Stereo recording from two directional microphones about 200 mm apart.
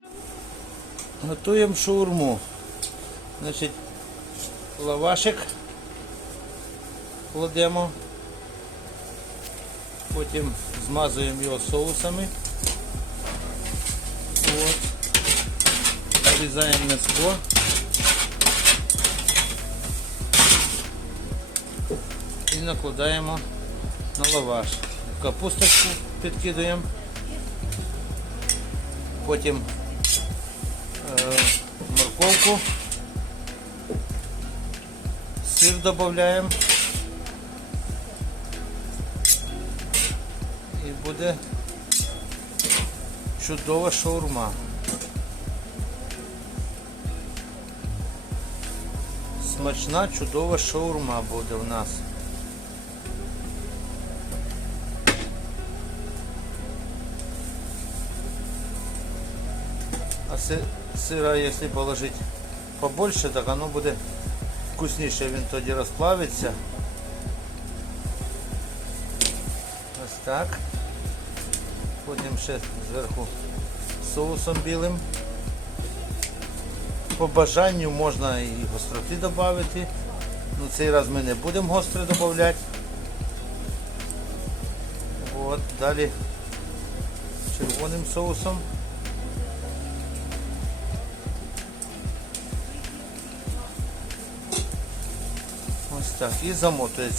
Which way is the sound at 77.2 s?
25° right (ahead or behind).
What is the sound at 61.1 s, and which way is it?
Speech, 25° right (ahead or behind).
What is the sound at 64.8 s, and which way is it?
Speech, 25° right (ahead or behind).